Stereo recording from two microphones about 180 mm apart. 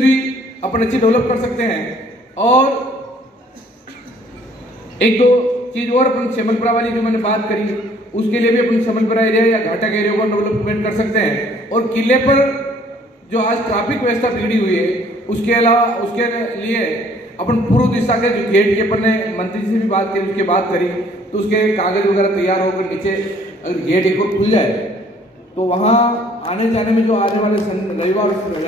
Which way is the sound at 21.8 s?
40° left (ahead or behind).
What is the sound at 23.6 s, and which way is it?
A man's voice, 40° left (ahead or behind).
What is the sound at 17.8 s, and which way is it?
A man's voice, 40° left (ahead or behind).